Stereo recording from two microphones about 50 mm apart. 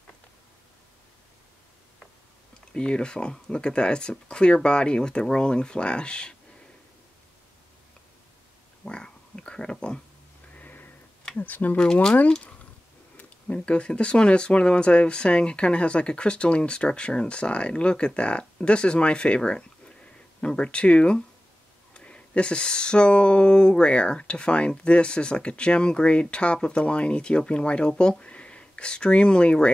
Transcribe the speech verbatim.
Beautiful. Look at that. It's a clear body with the rolling flash. Wow, incredible. That's number one. I'm going to go through. This one is one of the ones I was saying kind of has like a crystalline structure inside. Look at that. This is my favorite. Number two. This is so rare to find. This is like a gem grade top of the line Ethiopian white opal. Extremely rare.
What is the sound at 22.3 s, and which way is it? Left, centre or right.
Speech, left.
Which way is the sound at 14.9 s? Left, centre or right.
Left.